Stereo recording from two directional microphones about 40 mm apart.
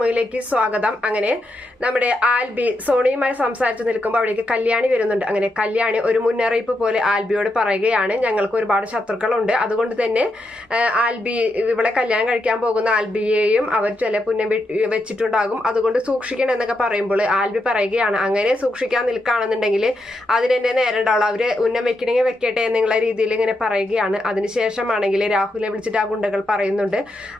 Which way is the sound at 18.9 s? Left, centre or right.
Centre.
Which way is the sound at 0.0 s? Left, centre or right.
Right.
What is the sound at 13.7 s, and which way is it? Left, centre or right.
Speech, right.